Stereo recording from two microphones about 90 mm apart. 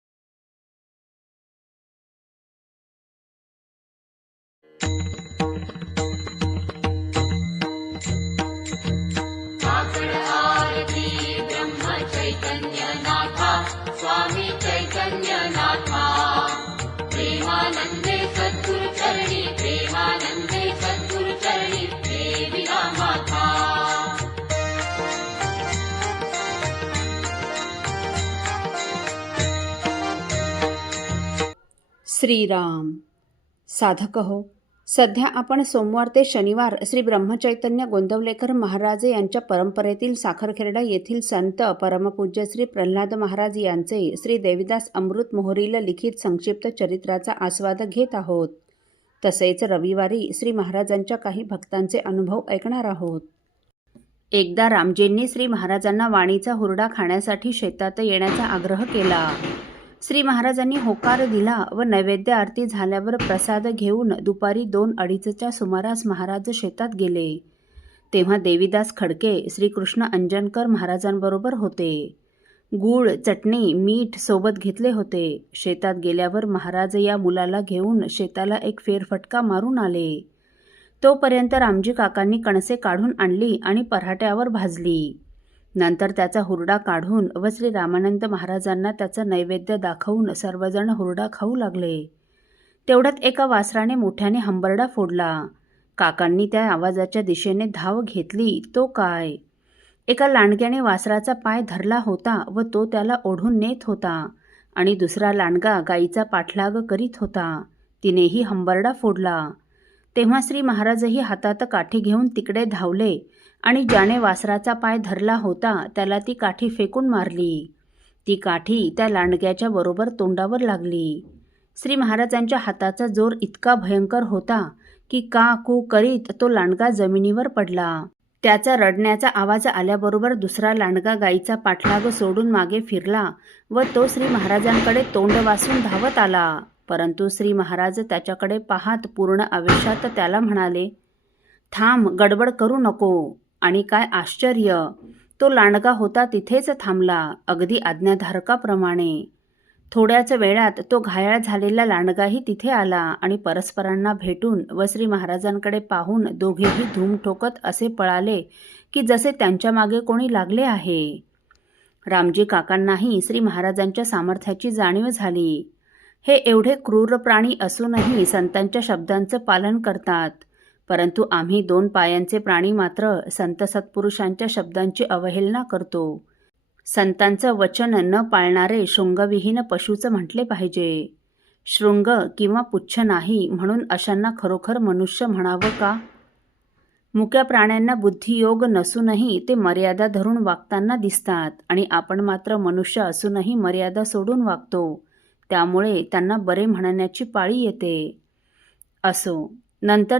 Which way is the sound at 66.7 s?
40° right (ahead or behind).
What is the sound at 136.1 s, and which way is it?
A woman's voice, 40° right (ahead or behind).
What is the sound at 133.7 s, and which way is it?
A woman's voice, 20° right (ahead or behind).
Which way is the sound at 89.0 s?
30° right (ahead or behind).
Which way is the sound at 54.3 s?
45° right (ahead or behind).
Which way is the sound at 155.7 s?
30° right (ahead or behind).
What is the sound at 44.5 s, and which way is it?
A woman's voice, 50° right (ahead or behind).